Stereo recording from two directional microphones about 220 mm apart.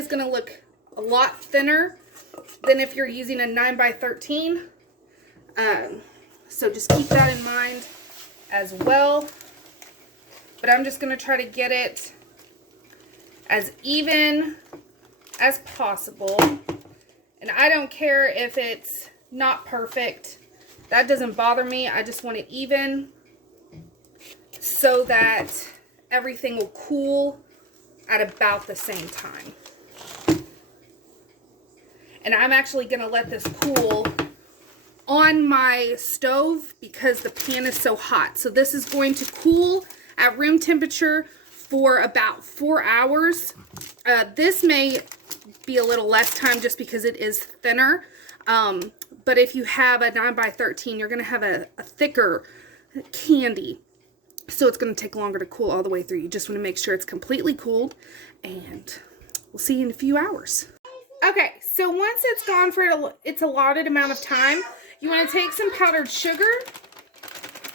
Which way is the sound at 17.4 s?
35° right (ahead or behind).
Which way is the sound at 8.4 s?
30° right (ahead or behind).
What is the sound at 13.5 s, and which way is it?
A woman's voice, 35° right (ahead or behind).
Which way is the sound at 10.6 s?
35° right (ahead or behind).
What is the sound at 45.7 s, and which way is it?
Speech, 50° right (ahead or behind).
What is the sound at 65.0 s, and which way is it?
A woman's voice, 60° left (ahead or behind).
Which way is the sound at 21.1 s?
30° right (ahead or behind).